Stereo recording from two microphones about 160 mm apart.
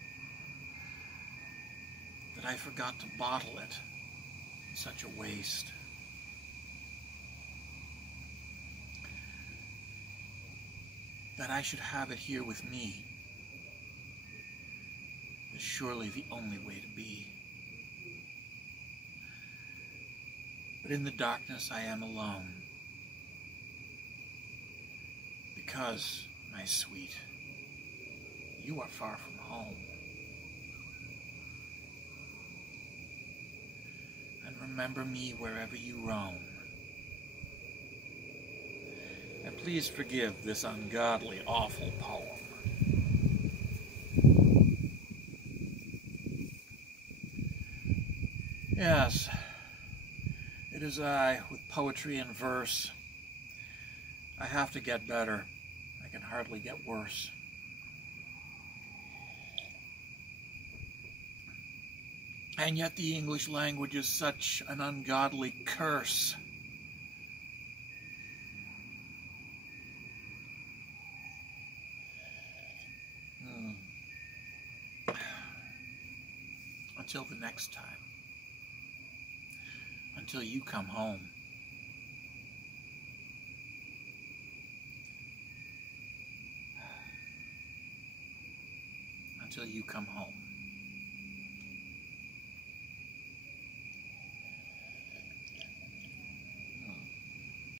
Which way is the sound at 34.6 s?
5° right (ahead or behind).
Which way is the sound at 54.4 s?
5° right (ahead or behind).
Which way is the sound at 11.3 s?
Centre (ahead or behind).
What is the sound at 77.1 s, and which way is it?
A man's voice, 5° right (ahead or behind).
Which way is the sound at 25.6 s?
5° right (ahead or behind).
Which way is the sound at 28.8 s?
5° right (ahead or behind).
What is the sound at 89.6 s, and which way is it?
Speech, 5° right (ahead or behind).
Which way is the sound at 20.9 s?
5° right (ahead or behind).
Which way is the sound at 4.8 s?
5° right (ahead or behind).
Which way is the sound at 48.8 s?
5° right (ahead or behind).